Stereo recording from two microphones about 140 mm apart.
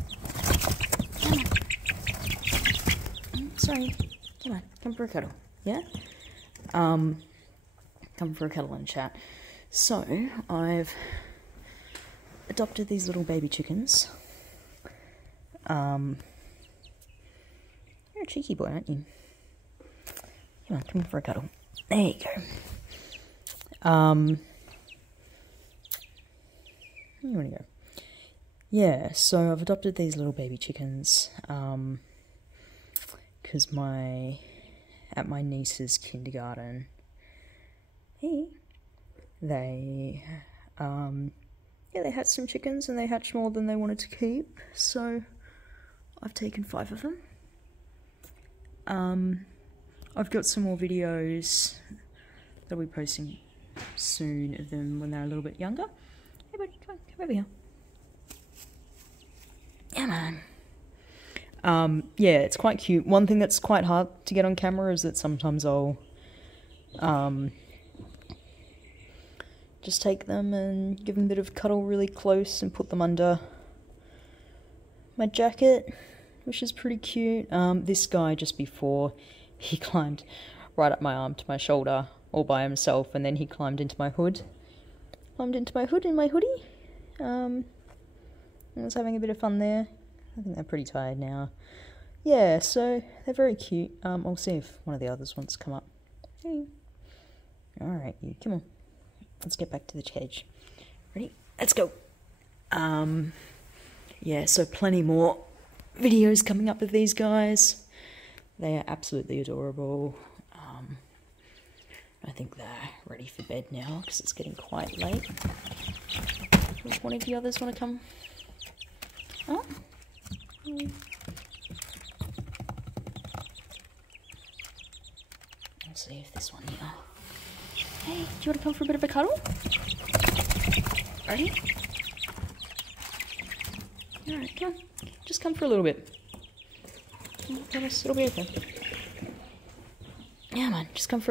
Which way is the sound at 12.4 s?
30° right (ahead or behind).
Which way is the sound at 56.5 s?
Centre (ahead or behind).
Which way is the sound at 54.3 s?
10° left (ahead or behind).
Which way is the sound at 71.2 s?
5° right (ahead or behind).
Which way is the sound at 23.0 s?
30° right (ahead or behind).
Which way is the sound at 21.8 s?
10° right (ahead or behind).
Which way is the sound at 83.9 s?
10° left (ahead or behind).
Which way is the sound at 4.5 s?
20° right (ahead or behind).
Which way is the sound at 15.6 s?
15° right (ahead or behind).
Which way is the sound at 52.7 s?
10° left (ahead or behind).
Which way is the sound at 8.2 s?
15° right (ahead or behind).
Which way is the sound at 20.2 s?
10° right (ahead or behind).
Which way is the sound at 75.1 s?
5° right (ahead or behind).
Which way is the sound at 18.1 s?
10° right (ahead or behind).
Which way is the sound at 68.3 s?
5° right (ahead or behind).